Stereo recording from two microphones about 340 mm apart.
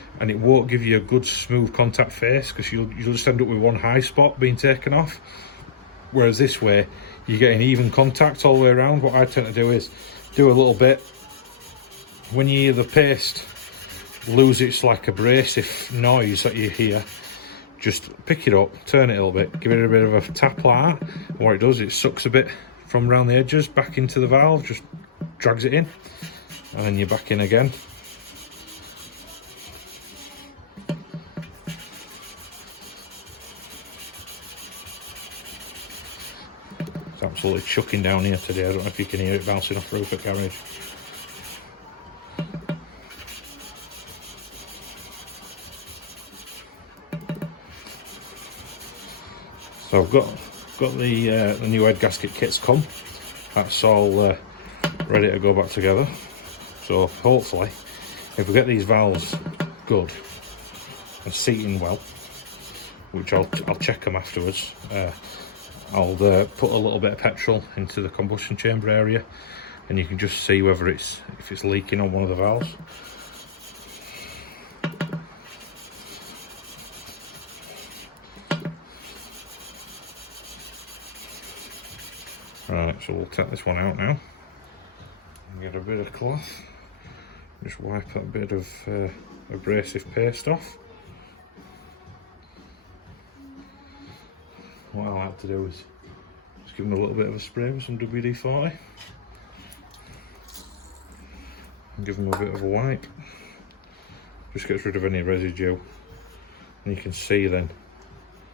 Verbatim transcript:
and it won't give you a good smooth contact face, because you'll, you'll just end up with one high spot being taken off. Whereas this way, you're getting even contact all the way around. What I tend to do is do a little bit. When you hear the paste lose its like abrasive noise that you hear, just pick it up, turn it a little bit, give it a bit of a tap like that. And what it does, it sucks a bit from around the edges back into the valve, just drags it in, and then you're back in again. It's absolutely chucking down here today. I don't know if you can hear it bouncing off the roof at garage. So I've got got the uh, the new head gasket kits come. That's all uh, ready to go back together. So hopefully, if we get these valves good and seating well, which I'll I'll check them afterwards, uh, I'll uh, put a little bit of petrol into the combustion chamber area, and you can just see whether it's if it's leaking on one of the valves. Right, so we'll take this one out now. Get a bit of cloth, just wipe that bit of uh, abrasive paste off. What I like to do is just give them a little bit of a spray with some W D forty. And give them a bit of a wipe. Just gets rid of any residue. And you can see then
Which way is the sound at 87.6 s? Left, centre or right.
Left.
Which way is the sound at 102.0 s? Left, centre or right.
Left.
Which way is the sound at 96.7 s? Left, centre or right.
Left.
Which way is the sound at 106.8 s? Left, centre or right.
Left.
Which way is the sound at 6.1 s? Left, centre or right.
Left.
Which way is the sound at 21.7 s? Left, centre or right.
Left.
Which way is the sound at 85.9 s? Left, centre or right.
Left.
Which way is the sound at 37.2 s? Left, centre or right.
Left.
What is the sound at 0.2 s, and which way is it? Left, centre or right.
Speech, left.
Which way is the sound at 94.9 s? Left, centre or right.
Left.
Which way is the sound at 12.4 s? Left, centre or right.
Left.